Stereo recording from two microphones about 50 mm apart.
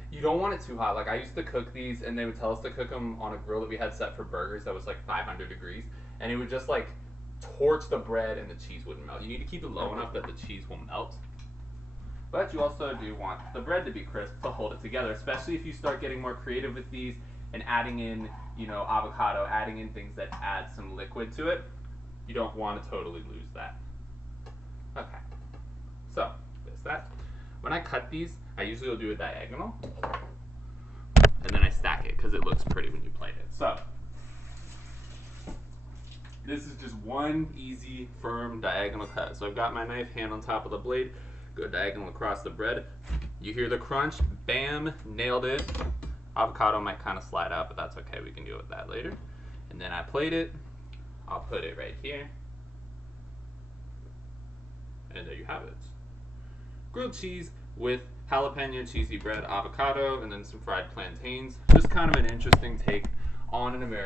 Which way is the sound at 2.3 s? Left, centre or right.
Centre.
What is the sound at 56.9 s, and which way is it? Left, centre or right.
Speech, centre.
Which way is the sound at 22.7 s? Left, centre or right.
Centre.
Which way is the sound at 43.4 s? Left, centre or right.
Centre.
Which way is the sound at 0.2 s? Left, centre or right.
Centre.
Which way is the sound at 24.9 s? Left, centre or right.
Centre.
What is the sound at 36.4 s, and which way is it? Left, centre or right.
Speech, right.